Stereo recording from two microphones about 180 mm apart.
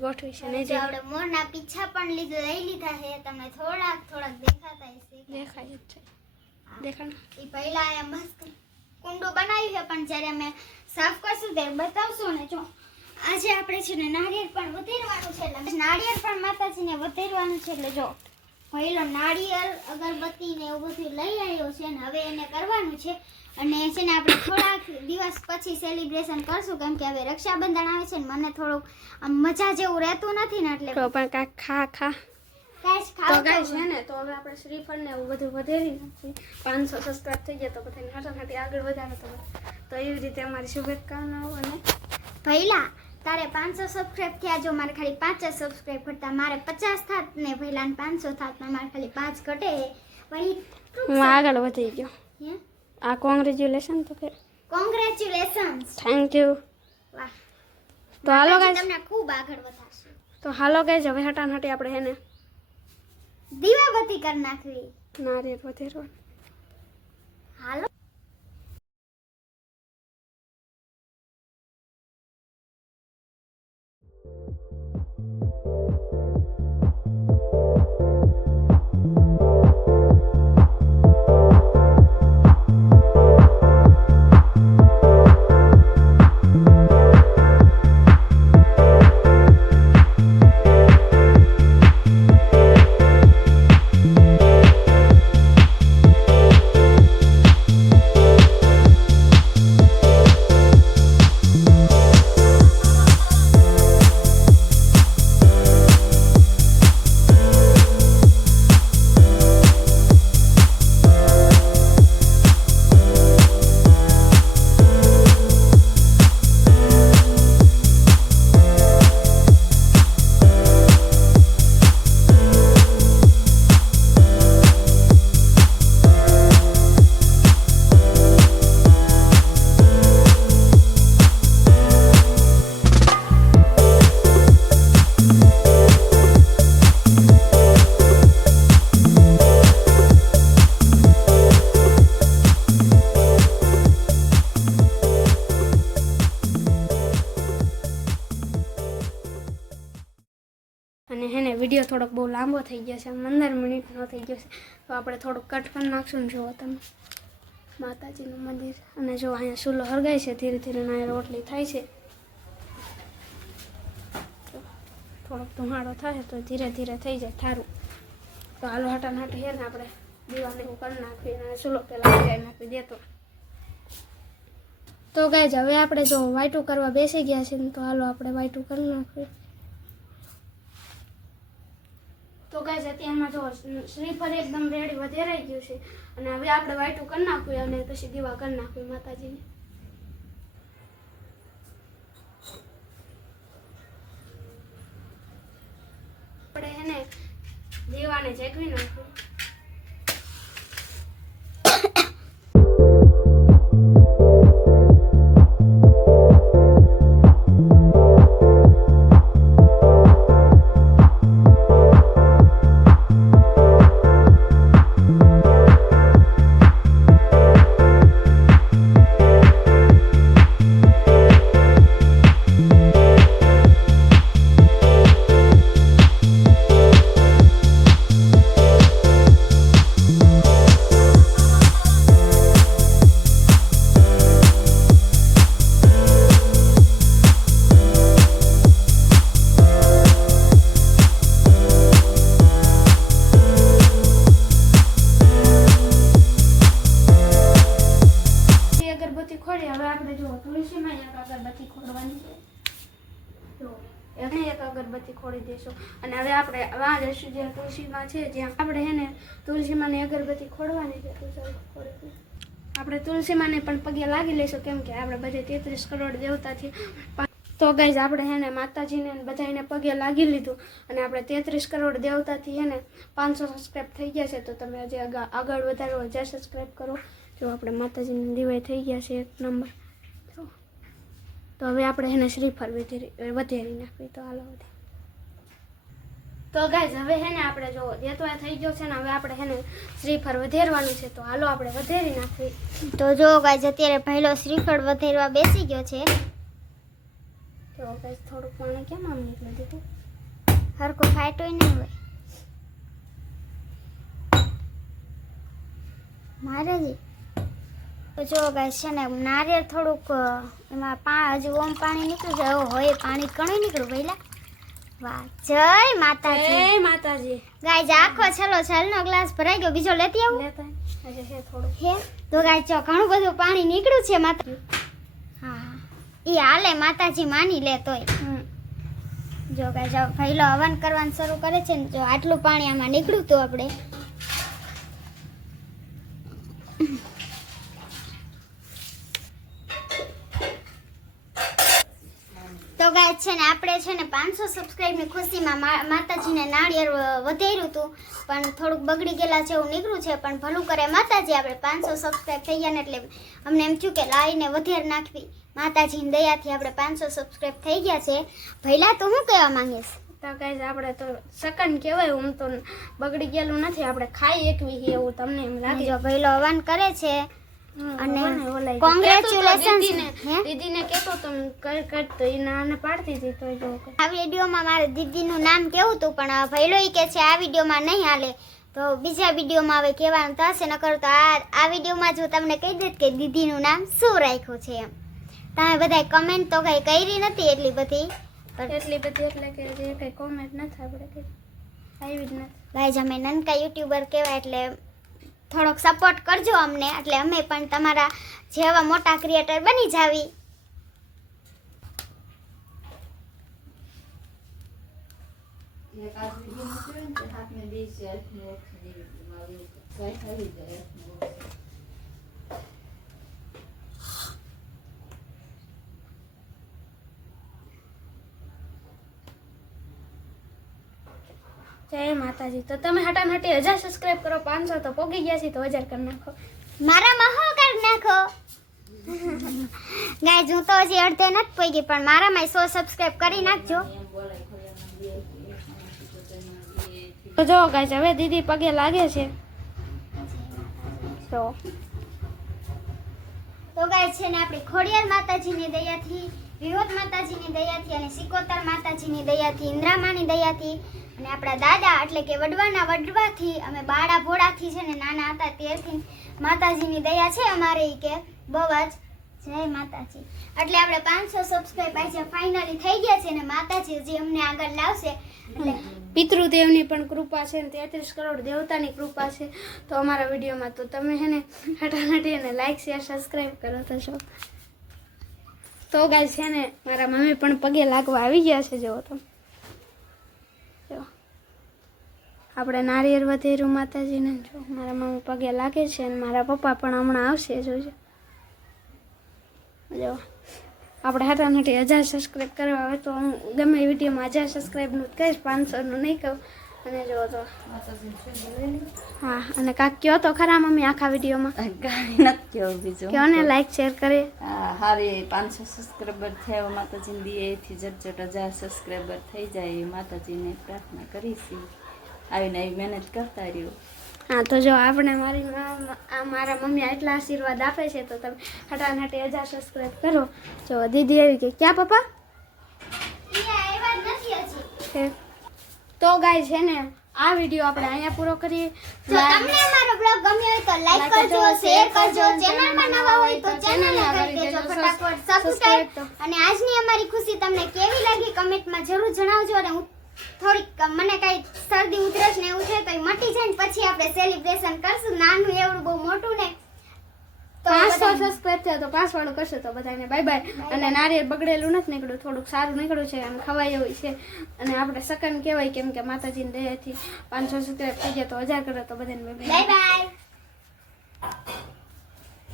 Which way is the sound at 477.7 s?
25° left (ahead or behind).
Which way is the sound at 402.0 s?
10° left (ahead or behind).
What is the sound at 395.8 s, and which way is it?
A child's voice, 5° right (ahead or behind).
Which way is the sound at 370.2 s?
15° right (ahead or behind).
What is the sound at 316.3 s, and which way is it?
A woman's voice, 30° right (ahead or behind).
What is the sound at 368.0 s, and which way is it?
A woman's voice, 10° right (ahead or behind).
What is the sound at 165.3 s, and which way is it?
A woman's voice, 5° right (ahead or behind).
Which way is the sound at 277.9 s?
15° left (ahead or behind).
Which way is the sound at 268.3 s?
Centre (ahead or behind).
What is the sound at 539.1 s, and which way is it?
A child's voice, 10° right (ahead or behind).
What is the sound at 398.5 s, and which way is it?
A child's voice, centre (ahead or behind).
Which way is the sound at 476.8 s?
45° left (ahead or behind).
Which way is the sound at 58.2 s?
20° right (ahead or behind).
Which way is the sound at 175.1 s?
25° left (ahead or behind).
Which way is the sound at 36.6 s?
40° left (ahead or behind).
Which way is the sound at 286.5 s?
10° right (ahead or behind).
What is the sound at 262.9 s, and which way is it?
A child's voice, 5° right (ahead or behind).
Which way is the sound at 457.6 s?
Centre (ahead or behind).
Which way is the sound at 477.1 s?
65° left (ahead or behind).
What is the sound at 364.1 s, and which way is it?
A woman's voice, 20° right (ahead or behind).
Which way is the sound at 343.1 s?
5° left (ahead or behind).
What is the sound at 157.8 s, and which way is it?
A woman's voice, 15° left (ahead or behind).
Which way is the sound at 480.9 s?
5° left (ahead or behind).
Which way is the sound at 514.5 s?
35° right (ahead or behind).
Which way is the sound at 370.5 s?
Centre (ahead or behind).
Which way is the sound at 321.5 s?
10° right (ahead or behind).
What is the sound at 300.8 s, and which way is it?
A child's voice, 10° left (ahead or behind).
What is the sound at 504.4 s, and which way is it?
A woman's voice, 15° left (ahead or behind).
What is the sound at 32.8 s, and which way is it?
A woman's voice, 20° left (ahead or behind).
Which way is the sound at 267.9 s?
15° left (ahead or behind).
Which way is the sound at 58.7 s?
55° left (ahead or behind).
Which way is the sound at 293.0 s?
5° right (ahead or behind).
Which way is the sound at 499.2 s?
10° right (ahead or behind).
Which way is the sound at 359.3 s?
20° right (ahead or behind).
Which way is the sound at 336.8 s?
5° right (ahead or behind).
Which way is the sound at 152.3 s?
5° left (ahead or behind).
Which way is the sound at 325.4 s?
5° right (ahead or behind).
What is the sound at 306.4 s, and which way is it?
Speech, 15° left (ahead or behind).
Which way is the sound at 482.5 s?
10° left (ahead or behind).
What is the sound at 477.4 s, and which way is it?
A woman's voice, 40° left (ahead or behind).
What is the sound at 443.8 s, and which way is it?
A child's voice, 30° right (ahead or behind).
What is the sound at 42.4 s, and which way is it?
A child's voice, 60° left (ahead or behind).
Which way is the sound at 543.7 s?
20° right (ahead or behind).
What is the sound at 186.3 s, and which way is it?
A woman's voice, 10° right (ahead or behind).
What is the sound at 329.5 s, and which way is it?
A woman's voice, 10° right (ahead or behind).